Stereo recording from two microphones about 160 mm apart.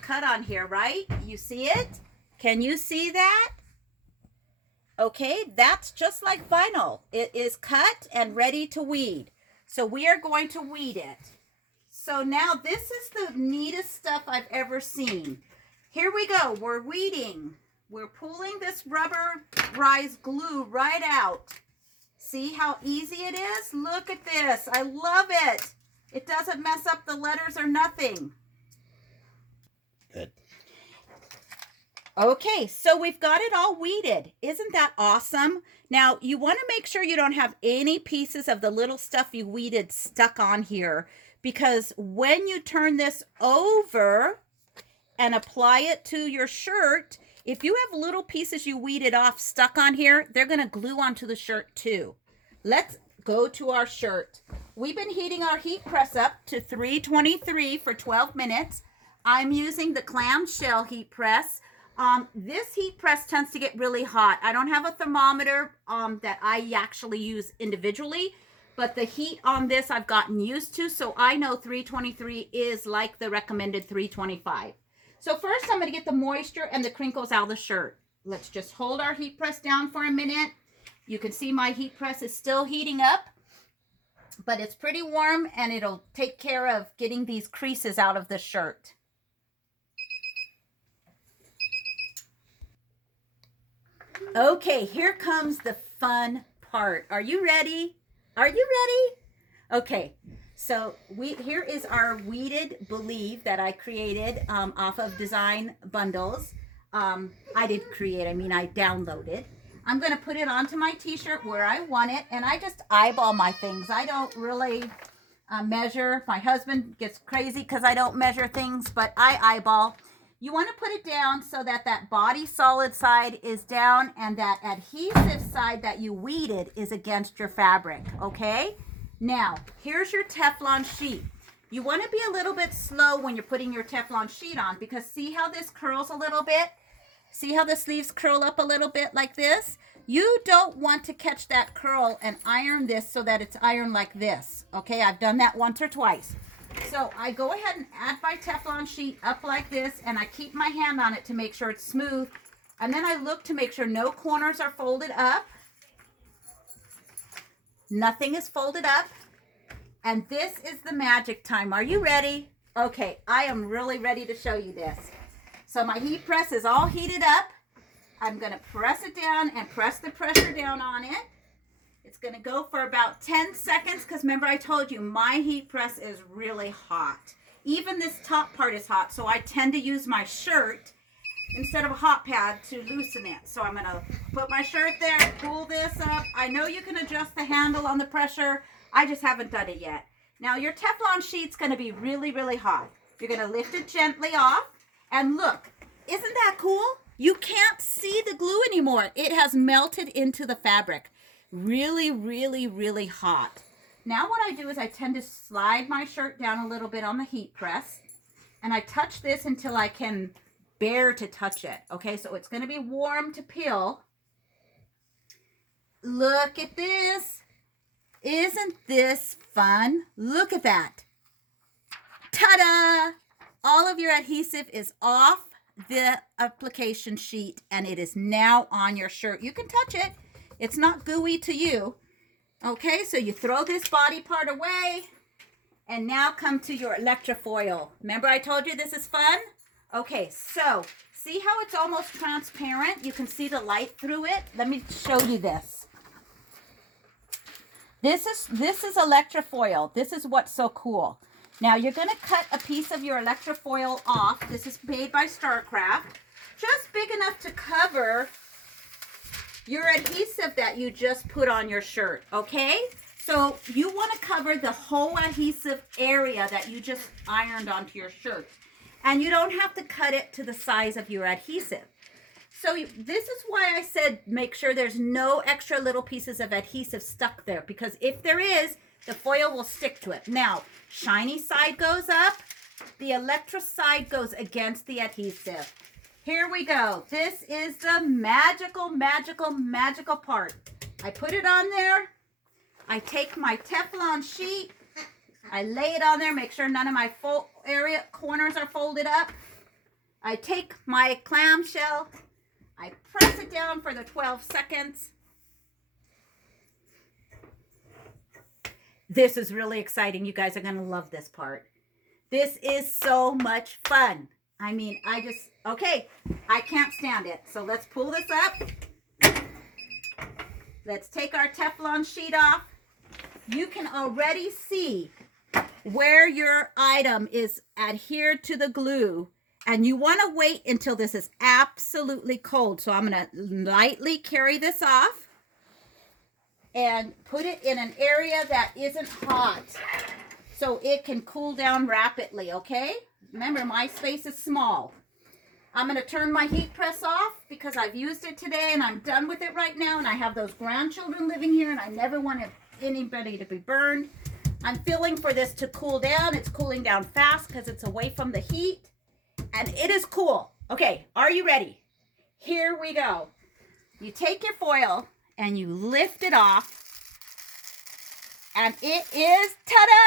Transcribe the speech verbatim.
cut on here, right? You see it? Can you see that? Okay, that's just like vinyl. It is cut and ready to weed. So we are going to weed it. So now this is the neatest stuff I've ever seen. Here we go. We're weeding. We're pulling this rubberized glue right out. See how easy it is? Look at this. I love it. It doesn't mess up the letters or nothing. Good. Okay, so we've got it all weeded. Isn't that awesome? Now, you want to make sure you don't have any pieces of the little stuff you weeded stuck on here, because when you turn this over and apply it to your shirt, if you have little pieces you weeded off stuck on here, they're going to glue onto the shirt too. Let's go to our shirt. We've been heating our heat press up to three twenty-three for twelve minutes. I'm using the clamshell heat press. Um, this heat press tends to get really hot. I don't have a thermometer um, that I actually use individually, but the heat on this I've gotten used to, so I know three twenty-three is like the recommended three twenty-five. So first I'm going to get the moisture and the crinkles out of the shirt. Let's just hold our heat press down for a minute. You can see my heat press is still heating up, but it's pretty warm and it'll take care of getting these creases out of the shirt. Okay, here comes the fun part. Are you ready? Are you ready? Okay, so we here is our weeded Believe that I created um, off of Design Bundles. Um, I didn't create, I mean I downloaded. I'm going to put it onto my t-shirt where I want it, and I just eyeball my things. I don't really uh, measure. My husband gets crazy because I don't measure things, but I eyeball. You want to put it down so that that body solid side is down and that adhesive side that you weeded is against your fabric, okay? Now, here's your Teflon sheet. You want to be a little bit slow when you're putting your Teflon sheet on, because see how this curls a little bit? See how the sleeves curl up a little bit like this? You don't want to catch that curl and iron this so that it's ironed like this, okay? I've done that once or twice. So I go ahead and add my Teflon sheet up like this, and I keep my hand on it to make sure it's smooth. And then I look to make sure no corners are folded up. Nothing is folded up. And this is the magic time. Are you ready? Okay, I am really ready to show you this. So my heat press is all heated up. I'm going to press it down and press the pressure down on it. It's going to go for about ten seconds because remember I told you my heat press is really hot. Even this top part is hot, so I tend to use my shirt instead of a hot pad to loosen it. So I'm going to put my shirt there, pull this up. I know you can adjust the handle on the pressure. I just haven't done it yet. Now your Teflon sheet's going to be really, really hot. You're going to lift it gently off. And look, isn't that cool? You can't see the glue anymore. It has melted into the fabric. Really, really, really hot. Now what I do is I tend to slide my shirt down a little bit on the heat press, and I touch this until I can bear to touch it. Okay, so it's going to be warm to peel. Look at this. Isn't this fun? Look at that. Ta-da! All of your adhesive is off the application sheet, and it is now on your shirt. You can touch it. It's not gooey to you. Okay, so you throw this body part away, and now come to your electrofoil. Remember I told you this is fun? Okay, so see how it's almost transparent? You can see the light through it. Let me show you this. This is, this is electrofoil. This is what's so cool. Now you're going to cut a piece of your electrofoil off. This is made by Starcraft. Just big enough to cover your adhesive that you just put on your shirt, okay? So you want to cover the whole adhesive area that you just ironed onto your shirt. And you don't have to cut it to the size of your adhesive. So you, this is why I said make sure there's no extra little pieces of adhesive stuck there, because if there is, the foil will stick to it. Now, shiny side goes up, the electro side goes against the adhesive. Here we go. This is the magical, magical, magical part. I put it on there. I take my Teflon sheet. I lay it on there. Make sure none of my fold area corners are folded up. I take my clamshell. I press it down for the twelve seconds. This is really exciting. You guys are going to love this part. This is so much fun. I mean, I just, okay, I can't stand it. So let's pull this up. Let's take our Teflon sheet off. You can already see where your item is adhered to the glue. And you want to wait until this is absolutely cold. So I'm going to lightly carry this off and put it in an area that isn't hot so it can cool down rapidly, okay? Remember, my space is small. I'm going to turn my heat press off because I've used it today and I'm done with it right now, and I have those grandchildren living here and I never want anybody to be burned. I'm feeling for this to cool down. It's cooling down fast because it's away from the heat, and it is cool. Okay, are you ready? Here we go. You take your foil and you lift it off, and it is, ta-da!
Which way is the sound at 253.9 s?
5° right (ahead or behind).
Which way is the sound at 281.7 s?
15° right (ahead or behind).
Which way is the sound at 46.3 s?
65° right (ahead or behind).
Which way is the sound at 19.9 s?
Centre (ahead or behind).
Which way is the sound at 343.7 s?
20° right (ahead or behind).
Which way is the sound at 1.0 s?
25° right (ahead or behind).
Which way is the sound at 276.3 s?
15° right (ahead or behind).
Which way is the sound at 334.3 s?
75° right (ahead or behind).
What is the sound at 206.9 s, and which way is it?
Speech, 10° right (ahead or behind).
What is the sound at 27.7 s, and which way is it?
Speech, 15° right (ahead or behind).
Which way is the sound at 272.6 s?
Centre (ahead or behind).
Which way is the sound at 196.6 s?
40° right (ahead or behind).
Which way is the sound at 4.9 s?
35° right (ahead or behind).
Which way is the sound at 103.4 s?
20° right (ahead or behind).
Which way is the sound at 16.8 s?
5° right (ahead or behind).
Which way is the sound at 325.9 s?
65° right (ahead or behind).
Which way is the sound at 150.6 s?
25° right (ahead or behind).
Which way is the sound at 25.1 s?
10° right (ahead or behind).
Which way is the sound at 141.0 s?
50° right (ahead or behind).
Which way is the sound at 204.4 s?
15° right (ahead or behind).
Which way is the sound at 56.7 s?
50° right (ahead or behind).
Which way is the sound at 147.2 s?
15° right (ahead or behind).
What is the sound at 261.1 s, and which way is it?
A woman's voice, 5° left (ahead or behind).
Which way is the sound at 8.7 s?
55° right (ahead or behind).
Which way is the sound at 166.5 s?
15° right (ahead or behind).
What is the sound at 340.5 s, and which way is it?
A woman's voice, 25° right (ahead or behind).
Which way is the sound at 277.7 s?
15° right (ahead or behind).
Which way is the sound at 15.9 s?
20° right (ahead or behind).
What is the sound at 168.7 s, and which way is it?
A woman's voice, 5° right (ahead or behind).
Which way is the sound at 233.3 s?
40° right (ahead or behind).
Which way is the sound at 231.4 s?
55° right (ahead or behind).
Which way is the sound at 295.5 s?
Centre (ahead or behind).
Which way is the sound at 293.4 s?
10° right (ahead or behind).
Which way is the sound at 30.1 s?
Centre (ahead or behind).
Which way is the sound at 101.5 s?
20° right (ahead or behind).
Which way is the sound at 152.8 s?
25° right (ahead or behind).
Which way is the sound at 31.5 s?
Centre (ahead or behind).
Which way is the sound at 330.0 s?
70° right (ahead or behind).